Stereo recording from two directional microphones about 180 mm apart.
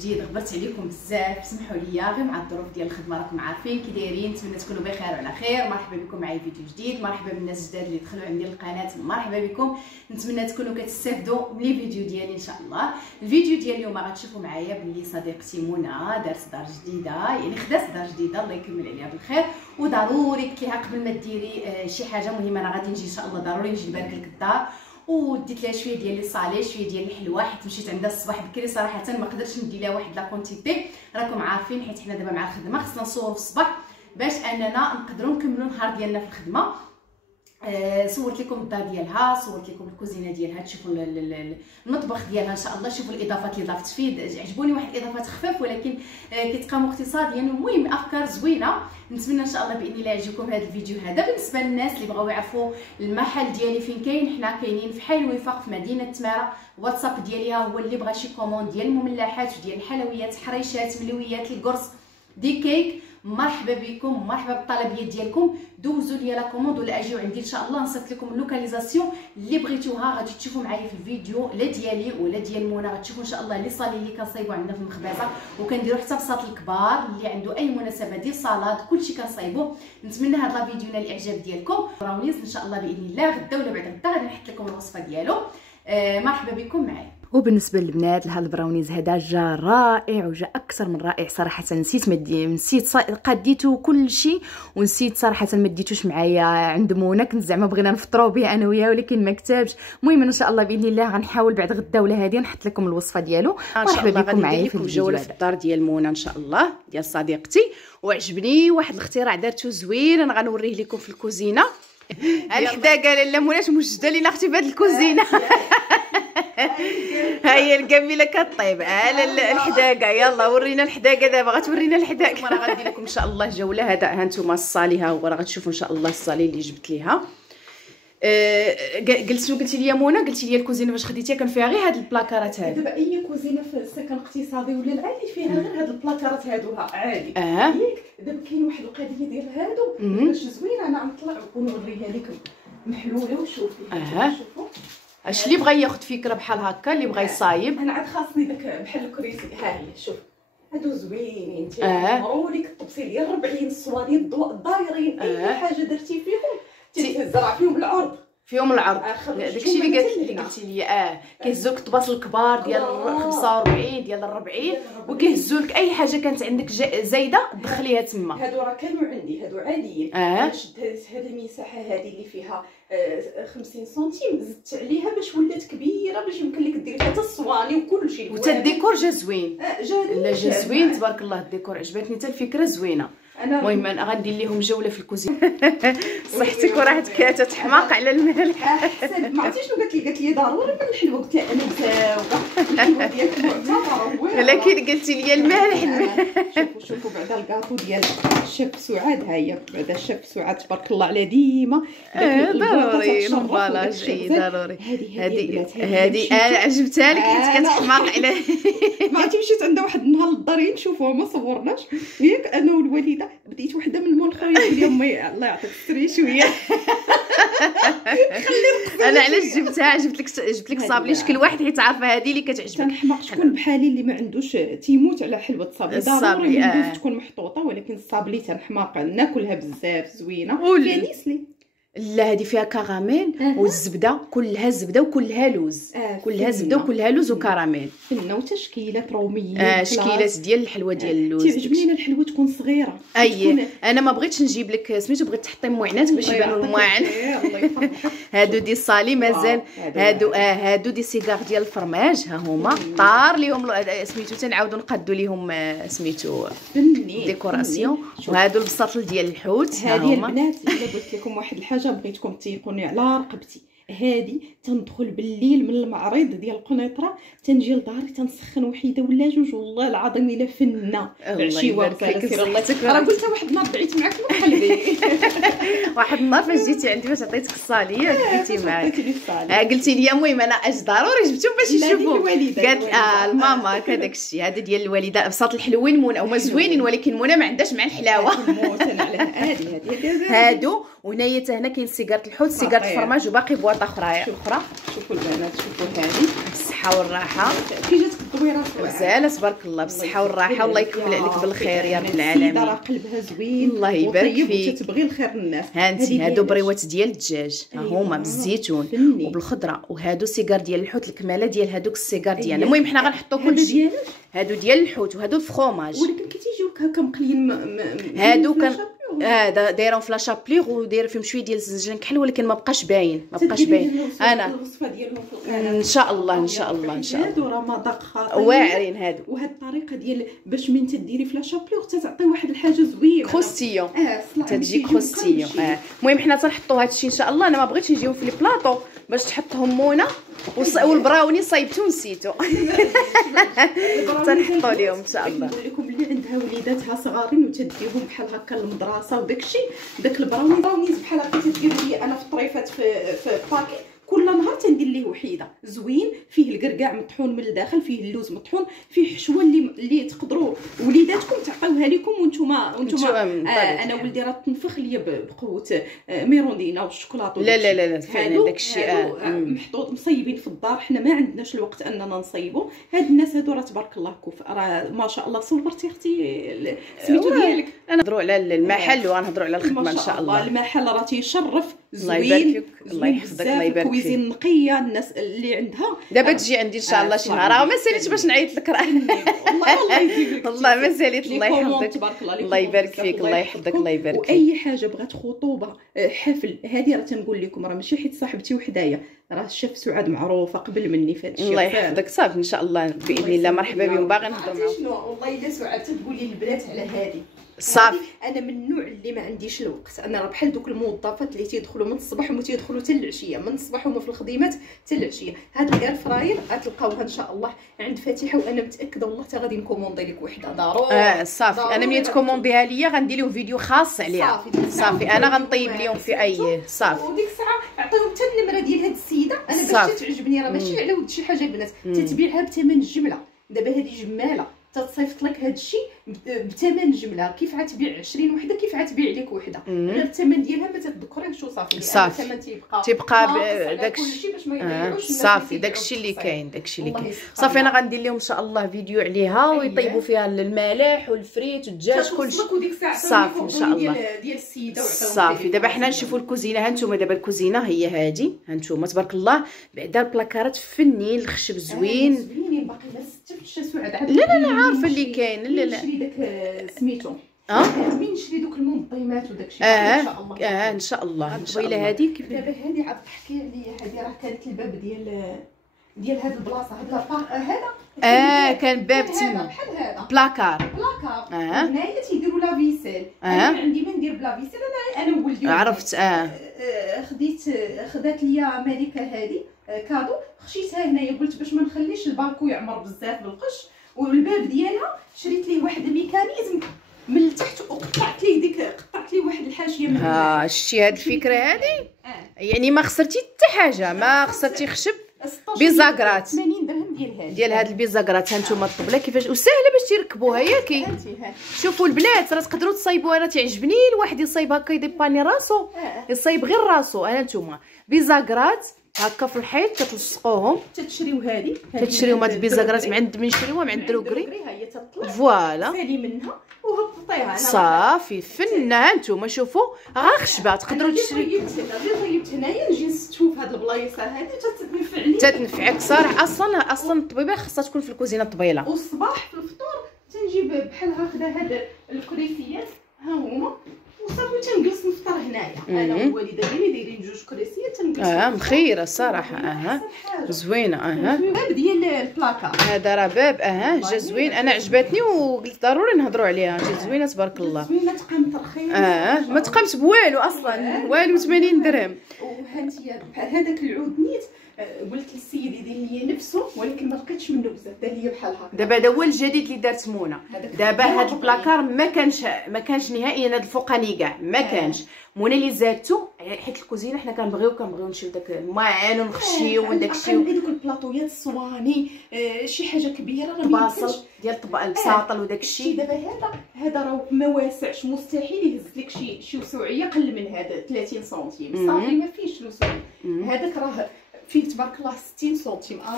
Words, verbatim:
جيد غبرت عليكم بزاف، سمحوا لي غير مع الظروف ديال الخدمه راكم عارفين كي دايرين. نتمنى تكونوا بخير وعلى خير. مرحبا بكم معايا فيديو جديد، مرحبا بالناس الجداد اللي دخلوا عندي القناه، مرحبا بكم. نتمنى تكونوا كتستافدوا من الفيديو ديالي ان شاء الله. الفيديو ديال اليوم غتشوفوا معايا باللي صديقتي منى دارت دار جديده، يعني خدات دار جديده الله يكمل عليها بالخير، وضروري قلت لها قبل ما ديري شي حاجه مهمه انا غادي نجي ان شاء الله، ضروري نجي نبارك لك الدار. وديت لها شويه ديال لي صالي، شويه ديال الحلوى، حيت مشيت عندها الصباح بكري صراحه ما قدرتش ندير لها واحد لا كونتيتي، راكم عارفين حيت حنا دابا مع الخدمه خصنا نصوروا في الصباح باش اننا نقدروا نكملوا النهار ديالنا في الخدمه. أه صورت لكم الدار ديالها، صورت لكم الكوزينه ديالها، تشوفوا المطبخ ديالها ان شاء الله. شوفوا الاضافات اللي ضافت فيه، عجبوني واحد الاضافات خفاف ولكن أه كيتقاموا اقتصاديا، المهم افكار زوينه. نتمنى ان شاء الله باذن الله يعجبكم هذا الفيديو هذا. بالنسبه للناس اللي بغاو يعرفوا المحل ديالي فين كاين، حنا كاينين في حي الوفاق في مدينه تماره. واتساب ديالي هو اللي بغى شي كوموند ديال المملحات وديال الحلويات، حريشات، ملويات، القرص، دي كيك، مرحبا بكم، مرحبا بالطلبيات ديالكم. دوزوا لي لا كوموند ولا اجيو عندي ان شاء الله. نصيفط لكم اللوكاليزاسيون اللي بغيتوها، غادي تشوفوا معايا في الفيديو لا ديالي ولا ديال منى. غتشوفوا ان شاء الله لي صالي اللي كنصايبوا عندنا في المخبزه، وكنديروا حتى بساط الكبار اللي عنده اي مناسبه ديال صالات، كلشي كنصايبوه. نتمنى هاد لا فيديو نال الاعجاب ديالكم. براونيز ان شاء الله باذن الله غدا ولا بعد غدا غادي نحط لكم الوصفه ديالو. آه مرحبا بكم معايا. وبالنسبه للبنات لهذا البراونيز هذا جا رائع وجا اكثر من رائع صراحه. نسيت مدي نسيت قديته كل شيء، ونسيت صراحه ما ديتوش معايا عند منى. كنت زعما بغينا نفطروا به انا وياه ولكن ما كتبش. المهم ان شاء الله باذن الله غنحاول بعد غدا ولا هذه نحط لكم الوصفه ديالو. مرحبا بكم معايا في الجوله في الدار ديال منى ان شاء الله ديال صديقتي. وعجبني واحد الاختراع دارته زوين، انا غنوريه لكم في الكوزينه. الحدا قال لا مناش موجده لينا اختي في هذه الكوزينه. هاي القميله كطيب على الحداقه. يلا ورينا الحداقه دابا، غتورينا الحداقه. راه غندير لكم ان شاء الله جوله. هذا ها انتم الصالي، ها هو راه غتشوفوا ان شاء الله الصالي اللي جبت ليها. أه قلت شنو قلتي لي منى؟ قلتي لي الكوزينه باش خديتيها كان فيها غير هاد البلاكارات هادو. دابا اي كوزينه في السكن الاقتصادي ولا العادي فيها غير هاد البلاكارات هادو عادي. اه دابا كاين واحد القضيه ديال هادو باش زوينه، انا غنطلع ونوريها لكم محلوله. وشوفي اه شوفوا اش اللي بغى ياخذ فكره بحال هكا، اللي بغى يصايب. انا عاد خاصني داك بحال الكريسي. ها هي شوف هادو زوينين. انت عمرو لك الطبسيل ديال أربعين الصوالي الضوء دايرين. اي آه. حاجه درتي فيهم تتزرع فيهم العرض، فيهم العرض. داكشي اللي قالت لي قلتي لي اه كيهزوك الطباس الكبار ديال خمسة وأربعين ديال أربعين، وكيهزوا لك اي حاجه كانت عندك زايده دخليها تما. هادو راه كانوا عندي، هادو عاديين. اه شد هذه المساحه هذه اللي فيها خمسين سنتيم زدت عليها باش ولات كبيره باش يمكن لك ديري حتى الصواني وكلشي وتا الديكور جا زوين. آه جا لا جا زوين تبارك الله. الديكور عجبتني حتى الفكره زوينه. المهم انا غندير لهم جوله في الكوزين. صحتك وراحتك تتحماق على الملح. احسن ما عرفتيش شنو قالت لي قالت لي ضروري من الحلوه. قلت لها انا مزاوقه الحلوه ديالك معتبره ولكن قلتي لي الملح. شوفوا شوفوا بعدا الكاطو ديال الشيف سعاد. ها هي بعدا الشيف سعاد تبارك الله عليه ديما ضروري البلاج. اي ضروري. هذه هذه انا عجبتها لك حيت كتحماق على. ما عرفتي مشيت عندها واحد النهار للدار نشوفوها ما صورناش ياك انا والوالده. بديت وحده من المول خويا يقول لي امي الله يعطيك السري شويه. خلي انا علاش جبتها جبت لك جبت لك صابلي شكل واحد حيت عارفه هذه اللي كتعجبك. تنحماق شكون بحالي اللي ما عندوش تيموت على حلوه الصابلي. ضروري آه. تكون محطوطه ولكن الصابلي تنحماق ناكلها بزاف زوينه. فيها نيسلي. لا هذه فيها كراميل أه. والزبده كلها زبده وكلها لوز. آه كلها زبده وكلها لوز وكراميل. فنه وتشكيلات روميه. اه شكيلات ديال الحلوه ديال اللوز. تعجبني انا الحلوه تكون صغيره. اي انا ما بغيتش نجيب لك سميتو بغيت تحطي موعنات باش يبانوا المواعن. الله يفرحك. هادو دي صالي مازال. هادو اه هادو دي سيغار ديال الفرماج ها هما طار ليهم سميتو تنعاودوا نقادوا ليهم سميتو ديكوراسيون. وهادو البساطل ديال الحوت ها هما. هذه البنات الا قلت لكم واحد الحاجه بغيتكم تيقوني على رقبتي. هادي تندخل بالليل من المعرض ديال القنيطره تنجي لداري تنسخن وحيده ولا جوج والله العظيم الا فنه. عشي وفالك الله يتكرم. راه قلتها واحد النهار بعيت معاك من قلبي. واحد النهار فاش جيتي عندي باش عطيتك الصاليه جيتي معاك قلتي لي المهم انا اش ضروري جبتهم باش يشوفوا. قالت اه الماما هذاك الشيء هذا ديال الوالده بساط الحلوين منى هما زوينين ولكن منى ما عندهاش مع الحلاوه. هادي هادي هادو وهنايا حتى هنا كاين سيجاره الحوت سيجاره الفرماج وباقي بواطه اخرى اخرى. شوفوا البنات شوفوا هذه بالصحه والراحه كي جاتك الدويره مزيانه تبارك الله بالصحه والراحه. الله يكمل عليك بالخير يا رب العالمين. زوين الله يبارك فيك وتبغي الخير للناس. هانتي هادو بريوات ديال الدجاج ها هما بالزيتون وبالخضره، وهادو سيجار ديال الحوت الكماله ديال هادوك السيجار ديالنا. المهم حنا غنحطو كلشي. هادو ديال الحوت وهادو الفخوماج، ولكن كيتيجيوك هكا مقليين. هادو كان هذا دايرهم في لاشابليغ وداير فيهم شويه ديال الزنجان كحل، ولكن ما بقاش باين ما بقاش باين. انا الوصفه ديالهم في القناه ان شاء الله ان شاء الله ان شاء الله. هادو راه مذاق خاطئ واعرين هادو. وهاد الطريقه ديال باش من تديري في لاشابليغ تعطي واحد الحاجه زوينه كروستيون، اه تتجي كروستيون. اه المهم حنا تنحطوا هادشي ان شاء الله. انا ما بغيتش نجيو في لي بلاطو باش تحطهم مونا والبراوني صايبتو نسيتو تنحطوا ليهم ان شاء الله. نقول لكم اللي عندها وليداتها صغارين وتديهم بحال هكا للمدرسه وداكشي، داك البراوني براونيز بحال هكا تدير لي انا في الطريفات في في باكي كل نهار تندير ليه وحيده. زوين فيه الكركاع مطحون من الداخل، فيه اللوز مطحون، فيه حشوه اللي اللي تقدروا وليداتكم تعطيوها لكم وانتوما وانتوما. آه انا ولدي راه تنفخ ليا بقوه ميروندينا والشوكولاط. لا لا لا لا فعلا داك الشيء محطوط مصيبين في الدار. حنا ما عندناش الوقت اننا نصيبوا. هاد الناس هادو راه تبارك الله كوف، راه ما شاء الله. صورتي اختي سميتو ديالك؟ انا نهضروا على المحل ونهضروا على الخدمه ان شاء الله. المحل راه تيشرف زوين. الله يحفظك الله يبارك فيك. كويزين نقيه الناس اللي عندها. دابا تجي عندي ان شاء الله شي نهار. راه ما ساليتش باش نعيط لك راه والله والله يجيب والله ما ساليت. الله يحفظك تبارك الله الله يبارك فيك الله يحفظك الله يبارك فيك. واي حاجه بغات خطوبه حفل هذه راه تنقول لكم راه ماشي حيت صاحبتي وحدايا، راه الشيف سعاد معروفه قبل مني في هذا الشيء. الله يحفظك صافي ان شاء الله باذن الله. مرحبا بهم. باغي نهضر معاهم والله الا سعاد تقولي البنات على هذه صافي. انا من النوع اللي ما عنديش الوقت. انا راه بحال دوك الموظفات اللي تيدخلوا من الصباح وما تيدخلوا حتى العشيه، من الصباح هما في الخدمات حتى العشيه. هاد الاير فراير غتلقاوها ان شاء الله عند فاتحه، وانا متاكده والله حتى غادي نكوموندي لك وحده ضروري. اه صافي ضروري. انا ملي تكومونديها ليا غندير لهم فيديو خاص عليها. صافي, صافي. انا غنطيب لهم في اي صافي. وديك الساعه عطيهم حتى النمره ديال هاد السيده انا باش تعجبني. راه ماشي على ود شي حاجه البنات، تتبيعها بثمن الجمله. دابا هذه جماله تصيفط لك هذا الشيء بثمن جمله. كيف غتبيع عشرين وحده كيف غتبيع لك وحده غير الثمن ديالها ما تتذكريش وصافي. صافي الثمن تيبقى تيبقى داك الشيء باش ما يضيعوش. صافي داك الشيء اللي كاين داك الشيء اللي كاين. صافي انا غندير لهم ان شاء الله فيديو عليها ويطيبوا فيها الملاح والفريت والدجاج كلشي. صافي ان شاء الله ديال السيده. صافي دابا حنا نشوفوا الكوزينه. ها نتوما دابا الكوزينه هي هذه. ها نتوما تبارك الله بعدا البلاكارات فنين الخشب زوين. زوينين باقي ما ستفتش سعاد. لا لا لا عارفه اللي كاين. لا لا نشري داك سميتو اه مين نشري دوك المنظمات وداك الشيء. اه ان شاء الله اه ان شاء الله ان شاء الله. هذه كيف دابا هذه عاد تحكي عليا. هذه راه كانت الباب ديال ديال هاد البلاصه. هذا هذا اه كان باب تما بحال هذا بلاكار بلاكار. اه هنايا تيديروا لا فيسيل. انا عندي ما ندير بلا فيسيل. انا انا ولدي عرفت. اه خديت خدات ليا مالكه هذه كادو خشيتها هنايا. قلت باش ما نخليش البالكو يعمر بزاف بالقش، والباب ديالها شريت ليه واحد الميكانيزم من التحت وقطعت ليه ديك قطعت ليه واحد الحاشيه من ها. آه شتي هاد الفكره هذه؟ آه. يعني ما خسرتي حتى حاجه، ما خسرتي خشب بيزاكرات ثمانين درهم ديال هاد ديال هاد البيزاكرات. ها نتوما الطبله كيفاش وسهله باش تركبوها ياكي. شوفوا البنات راه تقدروا تصايبوها. انا تعجبني الواحد يصايب هكا يديباني راسو، يصايب غير راسو. ها نتوما بيزاكرات هكا في الحيط كتلصقوهم. تتشريو هذه تتشريو هاد البيزاكرات من عند من شريوها من عند دروكري. هي تطلع فوالا سالي منها وهبطيها. صافي فنه. ها نتوما شوفوا غا خشبه تقدروا تشريو. غير طيبت هنايا نجي نستفو في هاد البلايصه هذه تتنفعني تتنفعك صراحه. اصلا اصلا الطبيبه خاصها تكون في الكوزينه طويله. والصباح في الفطور تنجيب بحال هكذا هاد الكريسيات ها هما وصافي تنجلس نفطر هنايا. انا والوالده ديالي دايرين جوج كريسيات تنجلس. اه مخيره الصراحه. اها زوينه. اها باب ديال البلاكار. هذا راه باب اها جا زوين. انا عجبتني وقلت ضروري نهضروا عليها. جات زوينه تبارك الله. زوينه تقام ترخيص. اه ما تقامش بوالو اصلا والو ثمانين درهم. وهانتيا بحال هذاك العود نيت قلت للسيد يدير لي نفسه ولكن ما لقيتش منه بزاف. دار لي بحال هكا. دابا هذا هو الجديد اللي دارت منى. دابا هذا البلاكار ما كانش ما كانش نهائيا. هذا الفوقاني كاع ما كانش. منى اللي زادته حيت الكوزينه حنا كنبغيو كنبغيو نشيو داك الماعن ونخشيو وداك الشيء. دوك البلاطويات الصواني آه شي حاجه كبيره راه ما يمكنش ديال طبق البساطل وداك الشيء. دابا هذا هذا راه ما واسعش مستحيل يهز لك شي شي وسوعيه قل من هذا ثلاثين سنتيم. صافي ما فيش وسوعيه. هذاك راه فيه تبارك الله ستين سنتيم.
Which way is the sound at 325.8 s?
Centre (ahead or behind).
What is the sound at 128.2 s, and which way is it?
A man's voice, 5° left (ahead or behind).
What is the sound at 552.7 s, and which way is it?
Speech, centre (ahead or behind).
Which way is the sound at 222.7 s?
45° right (ahead or behind).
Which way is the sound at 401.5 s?
5° left (ahead or behind).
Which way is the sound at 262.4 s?
40° right (ahead or behind).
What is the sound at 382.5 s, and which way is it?
A woman's voice, 5° left (ahead or behind).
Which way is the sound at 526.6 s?
20° left (ahead or behind).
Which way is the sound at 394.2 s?
50° right (ahead or behind).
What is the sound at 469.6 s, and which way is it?
A woman's voice, centre (ahead or behind).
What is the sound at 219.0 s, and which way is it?
A woman's voice, centre (ahead or behind).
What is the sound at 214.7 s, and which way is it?
Speech, 55° right (ahead or behind).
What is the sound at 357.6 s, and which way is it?
Speech, 45° right (ahead or behind).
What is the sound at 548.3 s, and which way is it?
Speech, centre (ahead or behind).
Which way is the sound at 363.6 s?
45° right (ahead or behind).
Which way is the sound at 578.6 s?
15° left (ahead or behind).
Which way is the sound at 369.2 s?
40° right (ahead or behind).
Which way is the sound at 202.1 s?
Centre (ahead or behind).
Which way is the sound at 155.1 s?
5° left (ahead or behind).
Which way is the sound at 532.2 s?
25° left (ahead or behind).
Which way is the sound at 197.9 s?
40° right (ahead or behind).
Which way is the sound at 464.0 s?
Centre (ahead or behind).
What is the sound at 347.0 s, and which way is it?
Speech, 50° right (ahead or behind).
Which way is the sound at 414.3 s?
50° left (ahead or behind).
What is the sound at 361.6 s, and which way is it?
Speech, 45° right (ahead or behind).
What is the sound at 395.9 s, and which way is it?
Speech, 50° right (ahead or behind).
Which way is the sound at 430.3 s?
55° left (ahead or behind).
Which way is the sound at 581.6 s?
45° left (ahead or behind).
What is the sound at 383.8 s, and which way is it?
A woman's voice, 40° right (ahead or behind).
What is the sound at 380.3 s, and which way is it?
Speech, 40° right (ahead or behind).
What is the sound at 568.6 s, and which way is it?
Speech, 10° left (ahead or behind).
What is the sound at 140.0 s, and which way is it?
A man's voice, 5° left (ahead or behind).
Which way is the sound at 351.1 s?
35° right (ahead or behind).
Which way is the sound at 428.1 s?
55° left (ahead or behind).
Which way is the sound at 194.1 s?
5° left (ahead or behind).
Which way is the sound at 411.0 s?
55° left (ahead or behind).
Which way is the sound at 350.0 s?
50° right (ahead or behind).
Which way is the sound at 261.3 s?
40° right (ahead or behind).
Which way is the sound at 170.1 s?
10° left (ahead or behind).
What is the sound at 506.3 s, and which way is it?
A woman's voice, 20° left (ahead or behind).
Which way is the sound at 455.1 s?
5° left (ahead or behind).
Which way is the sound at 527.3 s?
Centre (ahead or behind).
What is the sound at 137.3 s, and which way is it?
A man's voice, 5° left (ahead or behind).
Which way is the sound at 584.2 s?
15° left (ahead or behind).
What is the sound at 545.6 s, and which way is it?
A woman's voice, 5° left (ahead or behind).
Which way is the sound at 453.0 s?
10° left (ahead or behind).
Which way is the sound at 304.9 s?
50° right (ahead or behind).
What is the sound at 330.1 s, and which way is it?
Speech, 45° right (ahead or behind).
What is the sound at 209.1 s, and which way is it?
A woman's voice, 40° right (ahead or behind).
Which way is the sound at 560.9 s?
Centre (ahead or behind).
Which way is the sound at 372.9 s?
40° right (ahead or behind).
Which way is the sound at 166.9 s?
10° left (ahead or behind).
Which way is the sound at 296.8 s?
10° left (ahead or behind).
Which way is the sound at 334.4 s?
5° left (ahead or behind).